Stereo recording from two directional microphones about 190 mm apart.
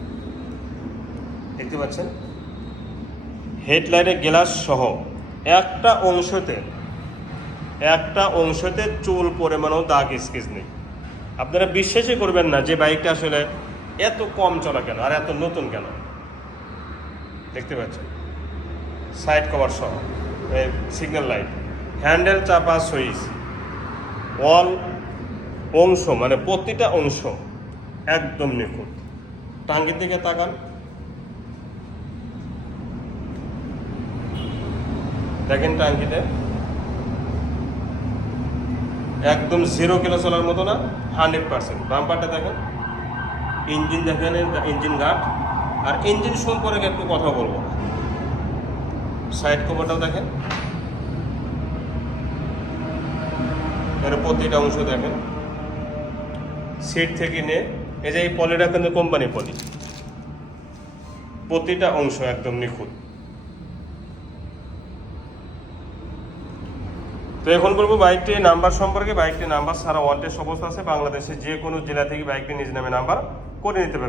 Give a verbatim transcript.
দেখতে পাচ্ছেন হেডলাইটের গ্লাস সহ একটা অংশতে একটা অংশতে চুল পরিমাণও দাগ স্কেচ নেই। আপনারা বিশ্বাসই করবেন না যে বাইকটা আসলে এত কম চলা কেন আর এত নতুন কেন। দেখতে পাচ্ছেন সাইড কভার সহ সিগন্যাল লাইট, হ্যান্ডেল চাপা সুইচ, অল অংশ মানে প্রতিটা অংশ একদম নিখুঁত। টাঙ্গির দিকে তাকান, দেখেন টাঙ্কিতে একদম জিরো কিলো চলার মতো না, হান্ড্রেড পার্সেন্ট। বাম্পারটা দেখেন, ইঞ্জিন দেখেন, ইঞ্জিন গার্ড। আর ইঞ্জিন সম্পর্কে একটু কথা বলবো, সাইড কভারটাও দেখেন, এর প্রতিটা অংশ দেখেন, সিট থেকে নে এই যে এই পলিটা কিন্তু কোম্পানি পলি, প্রতিটা অংশ একদম নিখুঁত। তো এখন বলবো বাইকটির নাম্বার সম্পর্কে। বাইকটির নাম্বার সারা ওয়ান টেস্ট অবস্থা আছে, বাংলাদেশের যে কোনো জেলা থেকে বাইকটি নিজ নামে নাম্বার করে নিতে পারবে।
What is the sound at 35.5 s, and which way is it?
A man's voice, 10° right (ahead or behind).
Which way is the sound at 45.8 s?
Centre (ahead or behind).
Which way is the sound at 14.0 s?
5° right (ahead or behind).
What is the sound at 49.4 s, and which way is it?
A man's voice, centre (ahead or behind).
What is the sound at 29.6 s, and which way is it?
A man's voice, 30° left (ahead or behind).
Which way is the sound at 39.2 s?
Centre (ahead or behind).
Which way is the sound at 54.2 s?
5° left (ahead or behind).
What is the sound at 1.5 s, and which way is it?
A man's voice, 15° left (ahead or behind).